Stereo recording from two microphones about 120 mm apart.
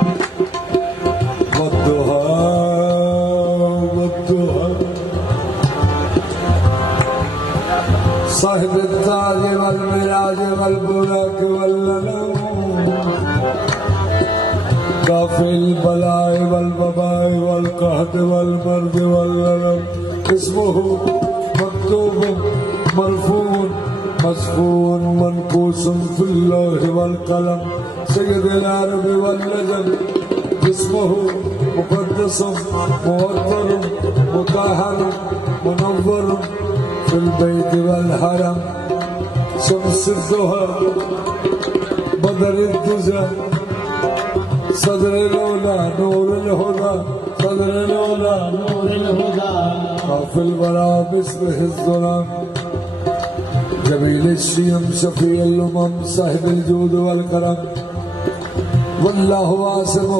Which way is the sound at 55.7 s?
35° left (ahead or behind).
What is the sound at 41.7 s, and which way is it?
Tabla, 35° left (ahead or behind).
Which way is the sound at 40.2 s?
35° left (ahead or behind).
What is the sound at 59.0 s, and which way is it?
Music, 35° left (ahead or behind).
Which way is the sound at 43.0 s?
30° left (ahead or behind).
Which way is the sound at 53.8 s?
40° left (ahead or behind).